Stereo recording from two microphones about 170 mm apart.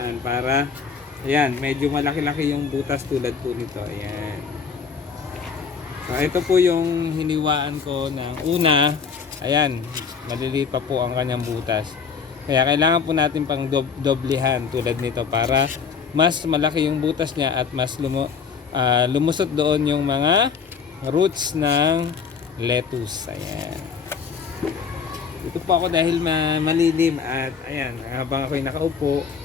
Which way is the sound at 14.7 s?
20° right (ahead or behind).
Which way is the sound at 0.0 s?
15° right (ahead or behind).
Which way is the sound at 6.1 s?
15° right (ahead or behind).